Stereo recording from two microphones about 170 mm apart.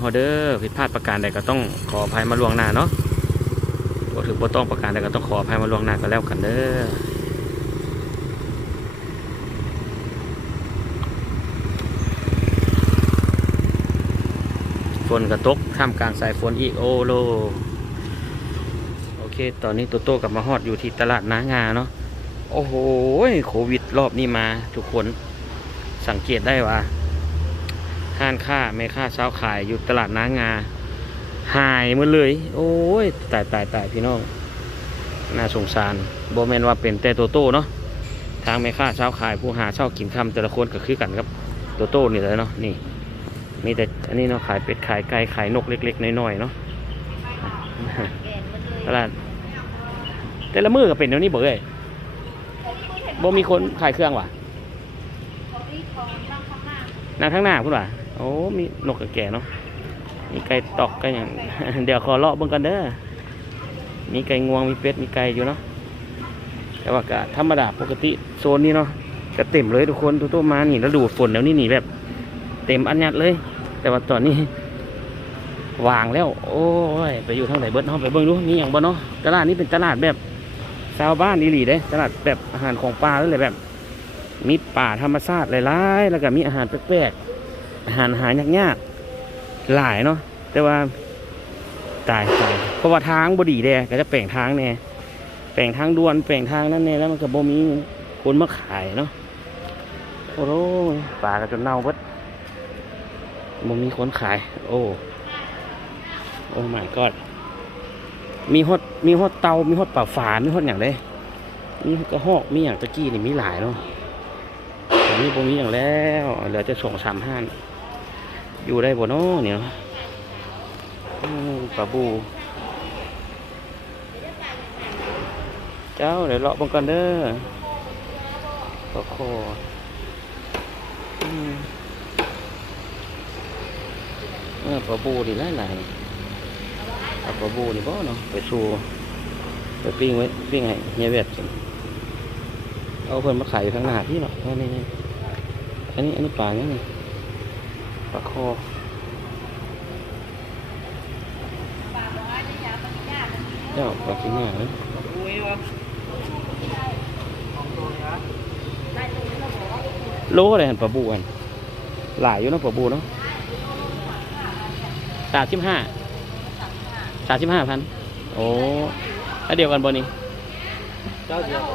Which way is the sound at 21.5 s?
5° right (ahead or behind).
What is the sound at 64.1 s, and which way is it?
Speech, 10° right (ahead or behind).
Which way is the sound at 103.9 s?
25° right (ahead or behind).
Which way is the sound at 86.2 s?
15° right (ahead or behind).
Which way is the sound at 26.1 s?
Centre (ahead or behind).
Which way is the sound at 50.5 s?
15° right (ahead or behind).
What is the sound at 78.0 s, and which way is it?
Speech, 40° right (ahead or behind).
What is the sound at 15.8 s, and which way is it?
Speech, 15° right (ahead or behind).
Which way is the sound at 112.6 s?
25° right (ahead or behind).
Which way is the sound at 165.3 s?
5° right (ahead or behind).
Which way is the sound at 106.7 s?
40° right (ahead or behind).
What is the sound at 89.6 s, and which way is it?
Speech, centre (ahead or behind).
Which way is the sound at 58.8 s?
10° right (ahead or behind).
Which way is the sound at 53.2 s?
25° right (ahead or behind).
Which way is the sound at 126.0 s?
15° right (ahead or behind).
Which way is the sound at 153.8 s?
20° right (ahead or behind).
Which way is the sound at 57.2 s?
10° right (ahead or behind).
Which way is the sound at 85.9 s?
Centre (ahead or behind).